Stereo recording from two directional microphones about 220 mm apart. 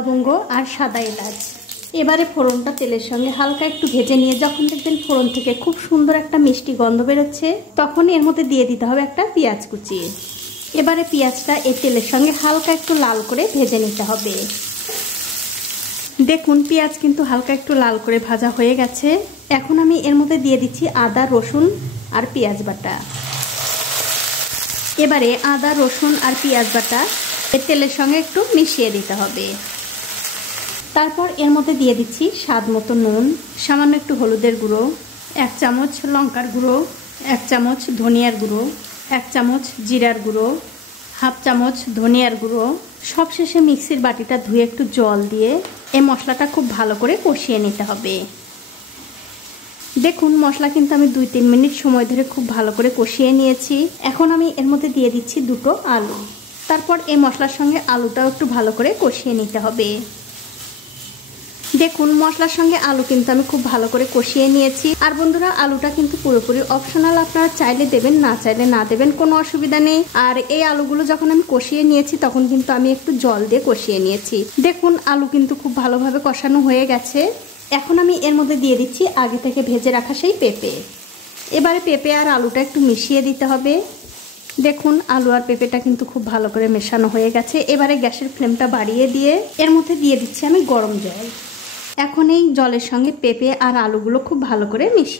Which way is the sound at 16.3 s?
40° left (ahead or behind).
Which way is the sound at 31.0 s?
25° left (ahead or behind).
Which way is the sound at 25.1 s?
35° left (ahead or behind).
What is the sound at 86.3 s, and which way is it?
Speech, 45° left (ahead or behind).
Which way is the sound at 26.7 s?
45° left (ahead or behind).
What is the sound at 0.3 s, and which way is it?
Frying, 30° left (ahead or behind).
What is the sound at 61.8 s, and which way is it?
Stir, 40° left (ahead or behind).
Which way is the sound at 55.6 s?
30° left (ahead or behind).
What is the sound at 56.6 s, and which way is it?
Stir, 35° left (ahead or behind).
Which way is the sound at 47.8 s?
40° left (ahead or behind).